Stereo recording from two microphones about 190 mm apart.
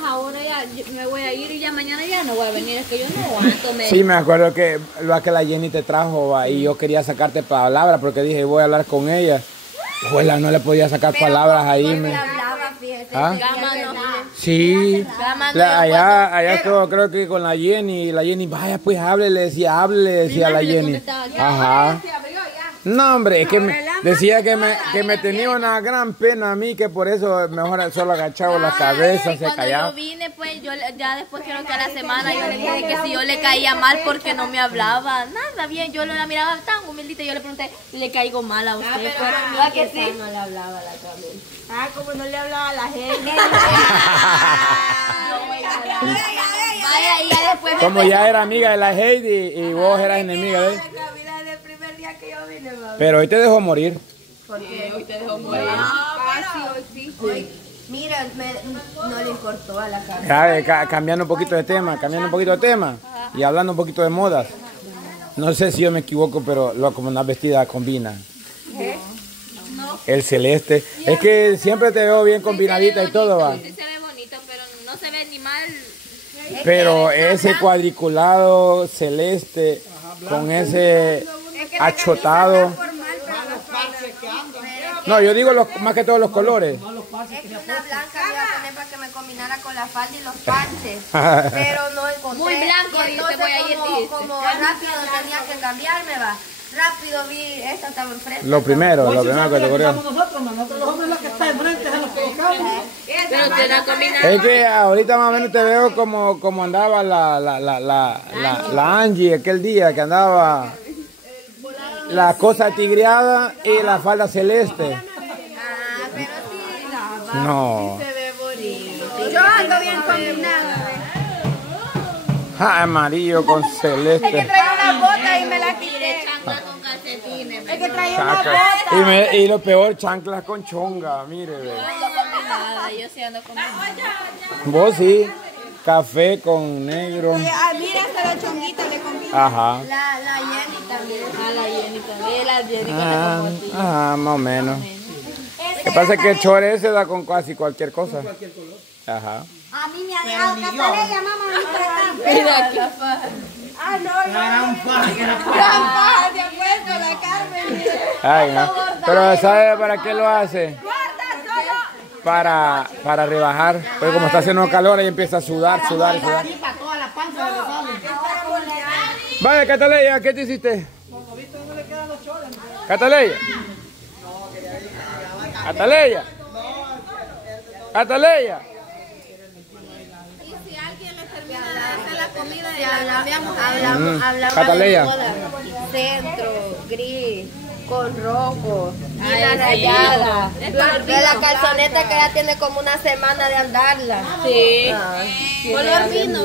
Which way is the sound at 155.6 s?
25° left (ahead or behind).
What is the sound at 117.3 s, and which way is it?
Speech, 10° right (ahead or behind).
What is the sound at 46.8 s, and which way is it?
Music, 20° left (ahead or behind).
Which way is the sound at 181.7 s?
70° right (ahead or behind).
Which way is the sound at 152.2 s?
25° left (ahead or behind).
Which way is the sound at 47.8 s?
25° right (ahead or behind).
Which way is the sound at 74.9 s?
55° left (ahead or behind).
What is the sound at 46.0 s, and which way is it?
Music, 35° right (ahead or behind).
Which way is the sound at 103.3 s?
55° left (ahead or behind).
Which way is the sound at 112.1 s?
15° right (ahead or behind).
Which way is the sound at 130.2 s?
5° right (ahead or behind).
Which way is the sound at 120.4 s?
40° left (ahead or behind).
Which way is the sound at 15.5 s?
25° right (ahead or behind).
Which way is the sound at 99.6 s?
30° right (ahead or behind).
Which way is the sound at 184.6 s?
40° right (ahead or behind).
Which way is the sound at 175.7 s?
5° right (ahead or behind).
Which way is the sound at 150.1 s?
5° left (ahead or behind).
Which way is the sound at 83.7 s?
50° left (ahead or behind).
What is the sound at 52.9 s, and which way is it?
Speech, 35° right (ahead or behind).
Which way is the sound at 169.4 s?
35° right (ahead or behind).